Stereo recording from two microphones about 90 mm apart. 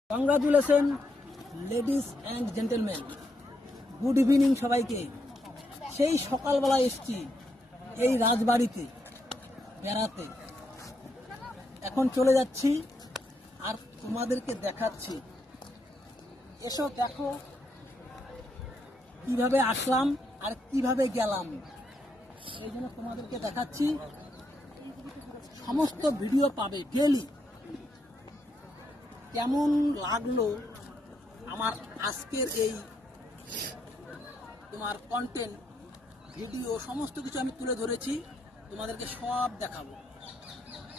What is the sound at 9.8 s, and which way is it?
Speech, 30° right (ahead or behind).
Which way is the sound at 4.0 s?
35° right (ahead or behind).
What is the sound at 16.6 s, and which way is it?
Speech, 45° left (ahead or behind).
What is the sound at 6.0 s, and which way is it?
Speech, 30° right (ahead or behind).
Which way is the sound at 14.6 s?
25° right (ahead or behind).